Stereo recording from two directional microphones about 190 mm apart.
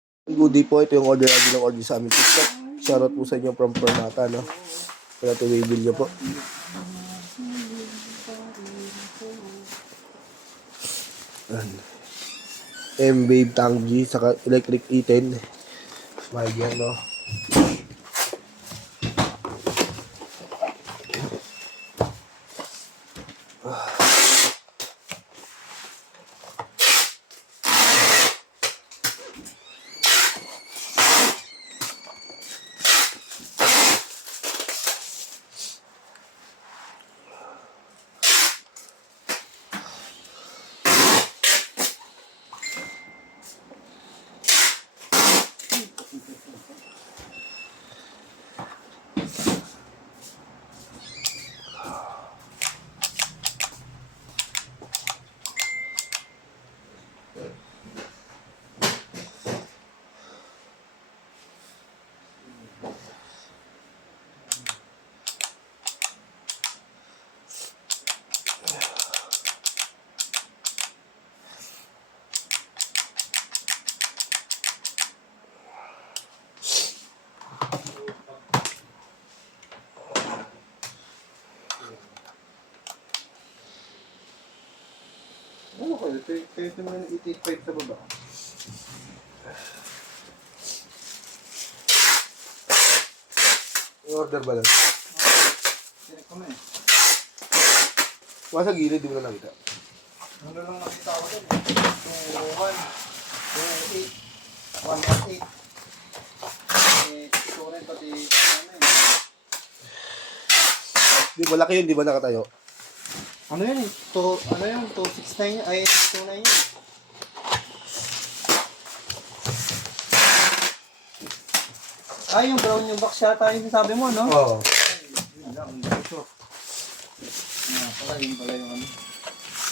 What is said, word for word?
Goodie po, ito yung order I D ng order sa aming TikTok. Shoutout po sa inyo from Permata, no? Kaya ito yung bill nyo po. M-Wave Tangji, saka Electric E ten. Mahal yan, no? Ano kayo? Kaya ito naman eight eighty-five sa baba. I-order ba lang? Sinek ko na eh. Wala sa gilid, di mo na nakita. Ano lang nakita ko din eh. two one, two eight, one one eight. Eh, ito rin pati ano eh. Di ba laki yun, di ba nakatayo? Ano yun eh? To, ano yun? two sixty-nine yun? Ay, six twenty-nine yun. Ay, yung brown yung box yata yung sabi mo, no? Oo. Ay, yun lang. Ito. Nga, pala yun pala yung ano.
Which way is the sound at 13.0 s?
20° right (ahead or behind).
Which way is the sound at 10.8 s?
15° right (ahead or behind).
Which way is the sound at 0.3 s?
20° right (ahead or behind).